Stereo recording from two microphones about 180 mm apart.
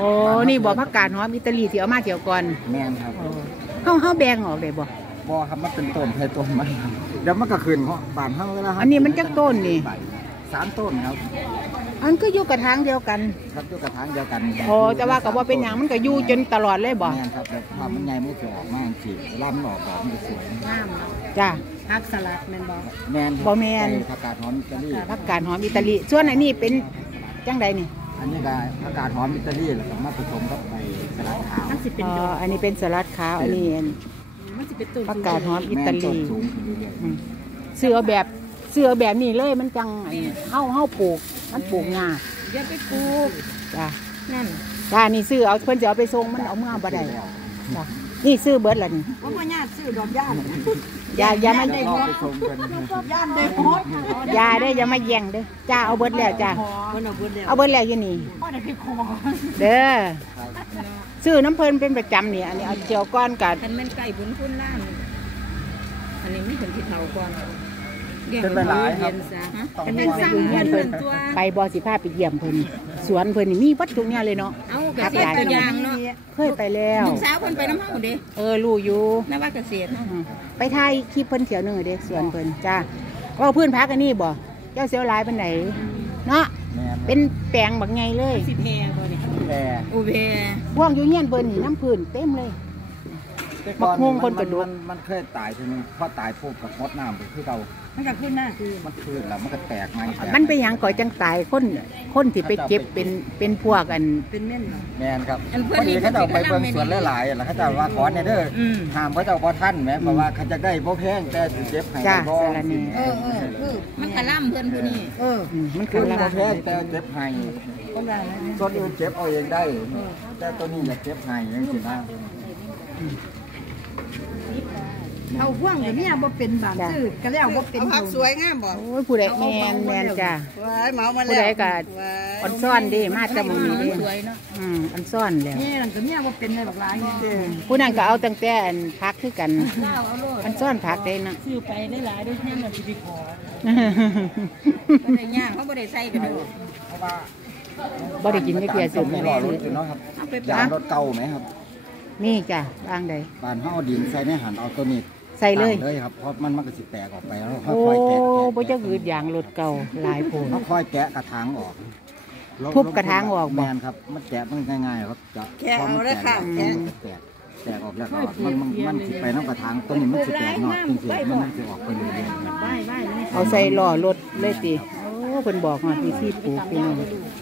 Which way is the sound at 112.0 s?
15° left (ahead or behind).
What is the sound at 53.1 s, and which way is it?
A child's voice, 30° left (ahead or behind).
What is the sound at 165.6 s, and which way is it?
A woman's voice, 65° left (ahead or behind).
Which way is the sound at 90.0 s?
75° right (ahead or behind).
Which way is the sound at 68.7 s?
5° right (ahead or behind).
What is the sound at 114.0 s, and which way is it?
Speech, 55° right (ahead or behind).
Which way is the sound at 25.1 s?
5° left (ahead or behind).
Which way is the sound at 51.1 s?
10° left (ahead or behind).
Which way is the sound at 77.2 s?
75° right (ahead or behind).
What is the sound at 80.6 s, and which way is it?
A woman's voice, 15° left (ahead or behind).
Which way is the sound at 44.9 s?
5° left (ahead or behind).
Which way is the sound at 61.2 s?
10° left (ahead or behind).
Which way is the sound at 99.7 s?
5° right (ahead or behind).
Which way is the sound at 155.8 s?
25° left (ahead or behind).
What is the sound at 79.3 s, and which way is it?
A woman's voice, 70° right (ahead or behind).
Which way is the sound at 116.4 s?
25° left (ahead or behind).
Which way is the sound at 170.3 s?
45° right (ahead or behind).